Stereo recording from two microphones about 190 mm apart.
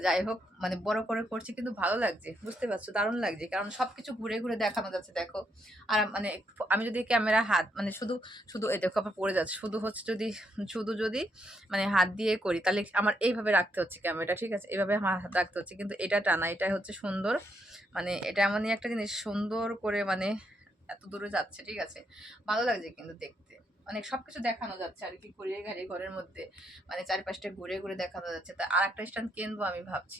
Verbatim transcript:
যাই হোক মানে বড় করে করছি কিন্তু ভালো লাগছে, বুঝতে পারছো, দারুণ লাগছে, কারণ সব কিছু ঘুরে ঘুরে দেখানো যাচ্ছে। দেখো আর মানে আমি যদি ক্যামেরা হাত মানে শুধু শুধু এই দেখো আবার পড়ে যাচ্ছে, শুধু হচ্ছে যদি শুধু যদি মানে হাত দিয়ে করি তাহলে আমার এইভাবে রাখতে হচ্ছে ক্যামেরাটা, ঠিক আছে, এইভাবে আমার হাত রাখতে হচ্ছে, কিন্তু এটা টানা, এটাই হচ্ছে সুন্দর, মানে এটা এমনই একটা জিনিস সুন্দর করে মানে এত দূরে যাচ্ছে, ঠিক আছে, ভালো লাগছে কিন্তু দেখতে, অনেক সব কিছু দেখানো যাচ্ছে আর কি, ঘুরিয়ে ঘাড়িয়ে ঘরের মধ্যে মানে চারপাশটা ঘুরে ঘুরে দেখানো যাচ্ছে। তা আর একটা স্ট্যান্ড কিনবো আমি ভাবছি।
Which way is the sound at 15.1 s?
10° right (ahead or behind).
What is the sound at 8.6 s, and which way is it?
Speech, 10° left (ahead or behind).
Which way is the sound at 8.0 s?
25° left (ahead or behind).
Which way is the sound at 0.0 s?
5° right (ahead or behind).